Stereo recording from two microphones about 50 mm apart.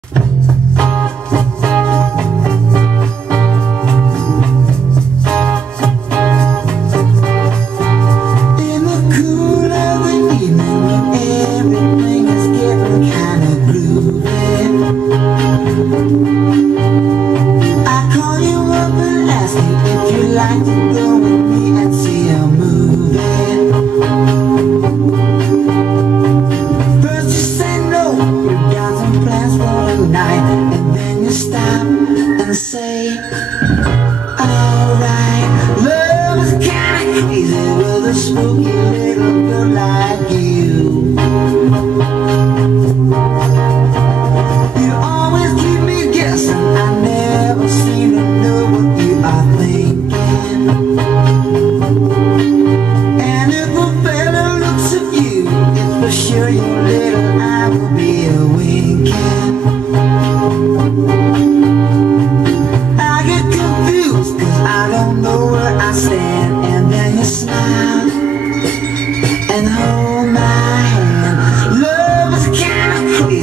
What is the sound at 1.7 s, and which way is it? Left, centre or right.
Music, centre.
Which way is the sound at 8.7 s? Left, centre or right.
Centre.